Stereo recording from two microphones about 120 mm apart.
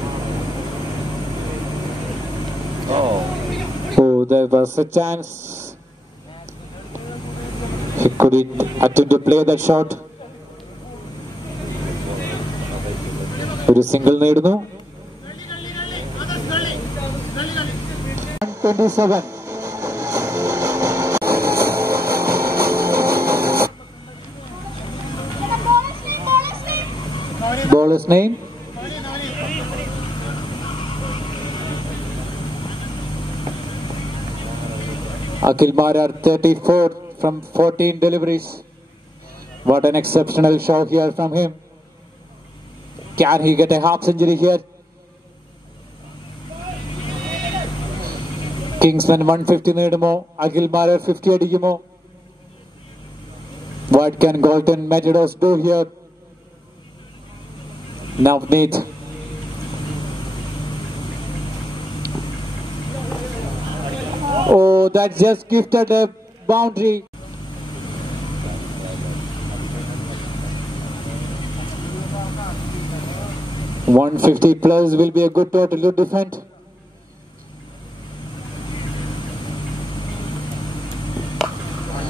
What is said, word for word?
Oh, there was a chance. He could attempt to play that shot. A single നേടുന്നു. one twenty-seven. Bowler's name? Akhil Marar, thirty-four from fourteen deliveries. What an exceptional shot here from him. Can he get a half century here? Kingsman one fifty നേടുമോ? Akhil Marar fifty അടിക്കുമോ? What can Golden Matadors do here? Navneet. Oh, that just gifted a boundary. one fifty plus will be a good total to defend.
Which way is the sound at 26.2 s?
20° right (ahead or behind).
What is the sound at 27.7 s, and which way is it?
Speech, 25° right (ahead or behind).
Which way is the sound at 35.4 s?
25° right (ahead or behind).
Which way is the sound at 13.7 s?
20° right (ahead or behind).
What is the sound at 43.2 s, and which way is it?
A man's voice, 20° right (ahead or behind).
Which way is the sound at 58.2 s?
20° right (ahead or behind).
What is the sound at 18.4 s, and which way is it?
Vehicle, 25° right (ahead or behind).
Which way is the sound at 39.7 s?
20° right (ahead or behind).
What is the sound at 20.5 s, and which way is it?
Music, 25° right (ahead or behind).